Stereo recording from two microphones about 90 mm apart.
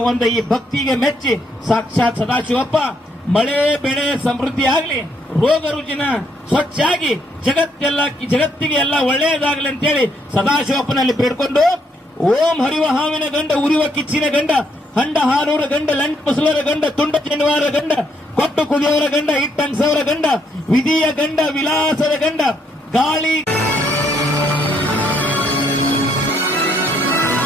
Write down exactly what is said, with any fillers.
ಒಂದು ಈ ಭಕ್ತಿಗೆ ಮೆಚ್ಚಿ ಸಾಕ್ಷಾತ್ ಸದಾಶಿವಪ್ಪ ಮಳೆ ಬೆಳೆ ಸಮೃದ್ಧಿ ಆಗ್ಲಿ, ರೋಗ ರುಜಿನ ಸ್ವಚ್ಛಾಗಿ ಜಗತ್ತೆಲ್ಲ ಜಗತ್ತಿಗೆ ಎಲ್ಲ ಒಳ್ಳೆಯದಾಗಲಿ ಅಂತೇಳಿ ಸದಾಶಿವಪ್ಪನಲ್ಲಿ ಬೇಡ್ಕೊಂಡು ಓಂ ಹರಿವ ಹಾವಿನ ಗಂಡ ಉರಿವ ಕಿಚ್ಚಿನ ಗಂಡ ಹಂಡ ಹಾರೂರ ಗಂಡ ಲಂಟ್ ಮುಸಲರ ಗಂಡ ತುಂಡ ಚೆನ್ನುವಾರ ಗಂಡ ಕೊಟ್ಟು ಕುದಿಯವರ ಗಂಡ ಇಟ್ಟಂಗ್ಸವರ ಗಂಡ ವಿಧಿಯ ಗಂಡ ವಿಲಾಸದ ಗಂಡ ಗಾಳಿ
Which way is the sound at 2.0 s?
10° left (ahead or behind).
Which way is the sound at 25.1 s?
20° left (ahead or behind).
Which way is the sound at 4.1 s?
15° left (ahead or behind).